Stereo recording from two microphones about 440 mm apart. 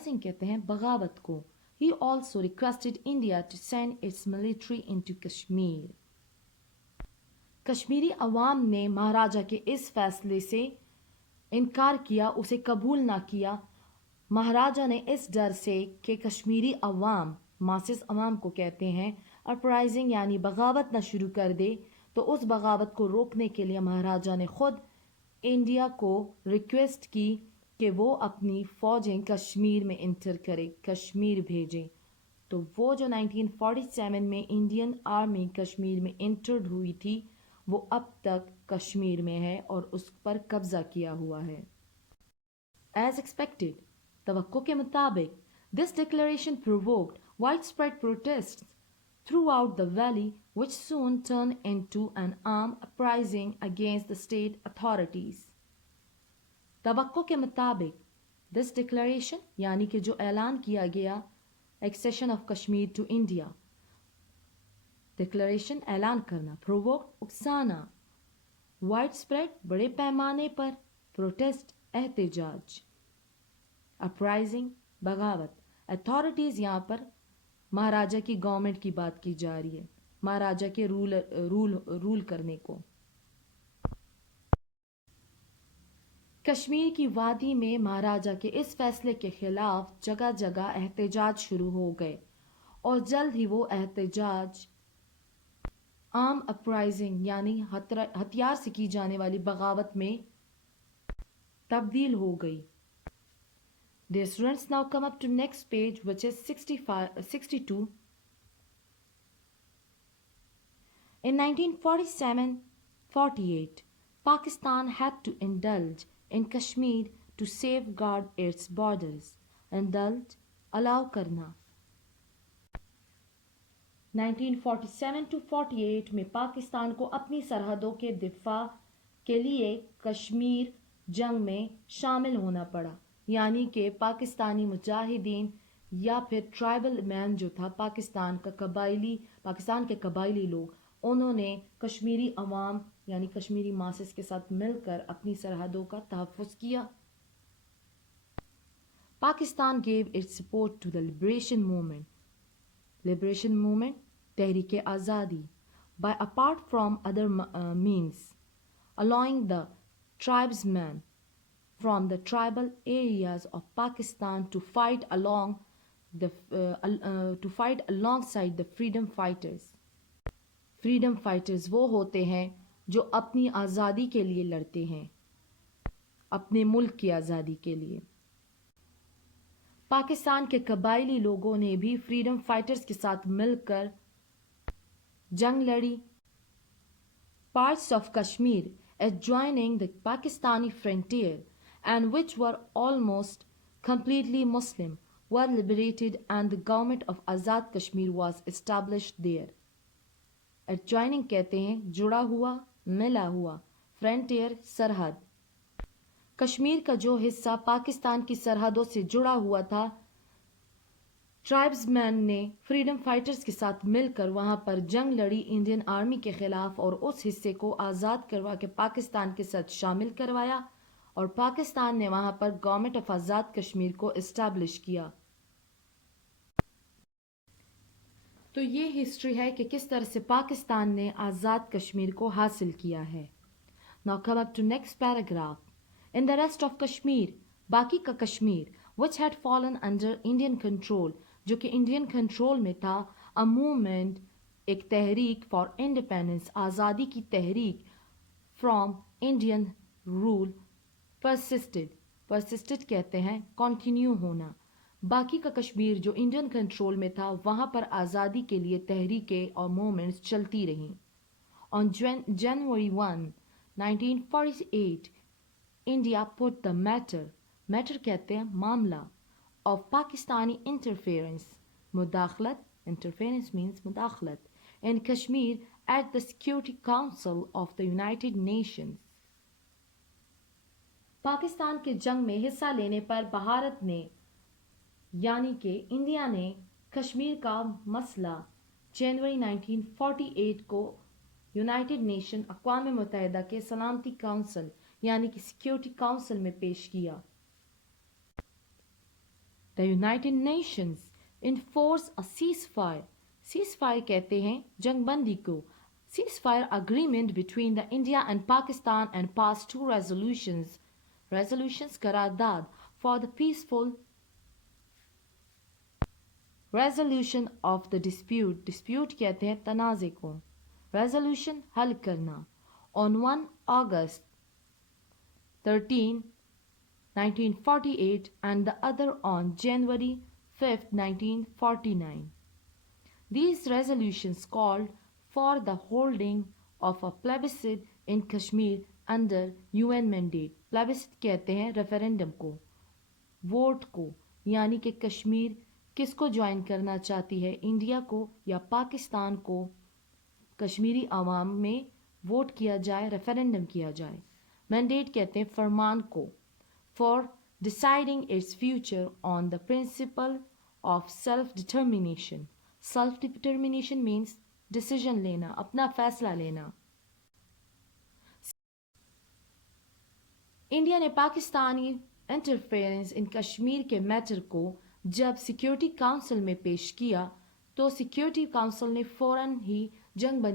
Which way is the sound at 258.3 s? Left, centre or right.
Left.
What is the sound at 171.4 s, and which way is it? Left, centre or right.
A woman's voice, centre.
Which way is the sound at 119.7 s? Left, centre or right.
Centre.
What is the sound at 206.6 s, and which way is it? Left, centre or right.
Speech, centre.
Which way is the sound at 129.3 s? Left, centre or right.
Centre.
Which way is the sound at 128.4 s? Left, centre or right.
Centre.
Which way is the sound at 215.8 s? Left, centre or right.
Centre.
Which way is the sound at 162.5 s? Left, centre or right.
Centre.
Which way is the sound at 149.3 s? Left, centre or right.
Centre.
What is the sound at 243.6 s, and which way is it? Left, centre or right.
A woman's voice, centre.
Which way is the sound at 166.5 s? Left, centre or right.
Centre.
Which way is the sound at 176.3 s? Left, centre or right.
Centre.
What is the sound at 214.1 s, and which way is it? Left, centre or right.
A woman's voice, centre.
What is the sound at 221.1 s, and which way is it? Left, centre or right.
A woman's voice, centre.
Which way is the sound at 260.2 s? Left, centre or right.
Centre.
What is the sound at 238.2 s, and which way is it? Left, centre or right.
A woman's voice, centre.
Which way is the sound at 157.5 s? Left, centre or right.
Centre.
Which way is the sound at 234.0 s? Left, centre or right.
Centre.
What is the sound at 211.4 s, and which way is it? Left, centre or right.
Speech, centre.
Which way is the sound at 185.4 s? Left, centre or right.
Centre.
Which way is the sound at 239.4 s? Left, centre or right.
Centre.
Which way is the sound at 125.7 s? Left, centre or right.
Centre.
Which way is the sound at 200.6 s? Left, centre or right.
Centre.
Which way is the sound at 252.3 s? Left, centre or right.
Centre.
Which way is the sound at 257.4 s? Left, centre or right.
Centre.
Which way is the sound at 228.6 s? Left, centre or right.
Centre.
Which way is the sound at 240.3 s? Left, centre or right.
Centre.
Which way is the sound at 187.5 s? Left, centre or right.
Centre.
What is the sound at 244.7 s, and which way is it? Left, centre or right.
A woman's voice, centre.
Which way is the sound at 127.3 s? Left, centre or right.
Centre.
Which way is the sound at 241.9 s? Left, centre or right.
Centre.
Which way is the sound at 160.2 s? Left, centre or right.
Centre.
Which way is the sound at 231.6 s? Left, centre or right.
Centre.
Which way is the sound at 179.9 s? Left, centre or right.
Centre.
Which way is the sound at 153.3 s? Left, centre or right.
Centre.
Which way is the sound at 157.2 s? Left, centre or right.
Centre.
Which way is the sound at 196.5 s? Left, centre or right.
Centre.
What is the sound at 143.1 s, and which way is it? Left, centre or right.
Speech, centre.